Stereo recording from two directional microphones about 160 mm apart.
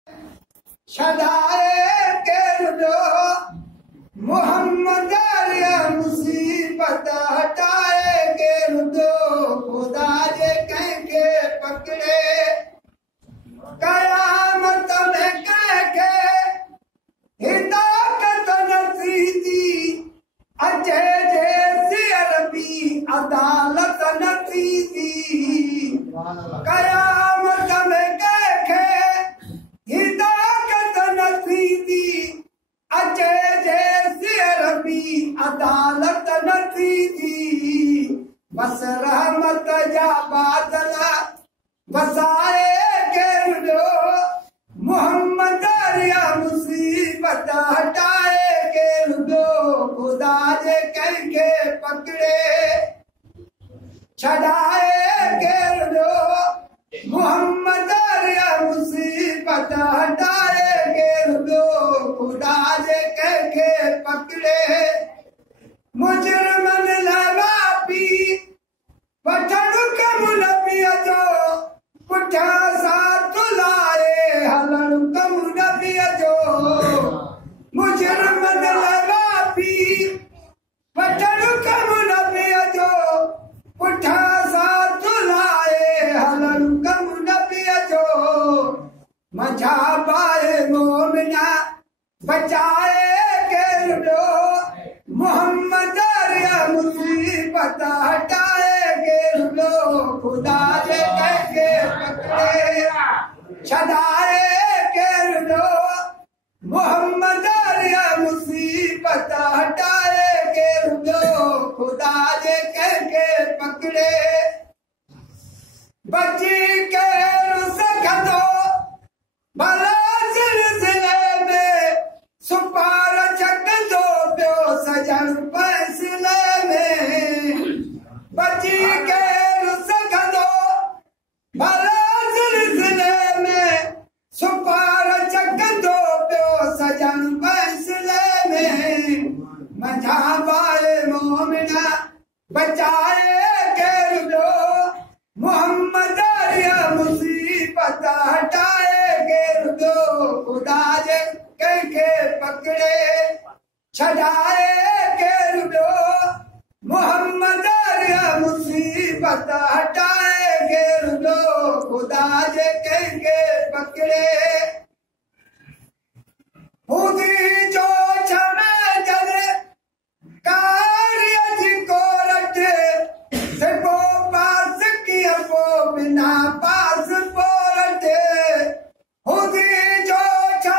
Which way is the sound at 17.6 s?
25° left (ahead or behind).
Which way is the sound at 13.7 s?
20° left (ahead or behind).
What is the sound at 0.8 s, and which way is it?
Singing, 15° left (ahead or behind).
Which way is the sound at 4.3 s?
20° left (ahead or behind).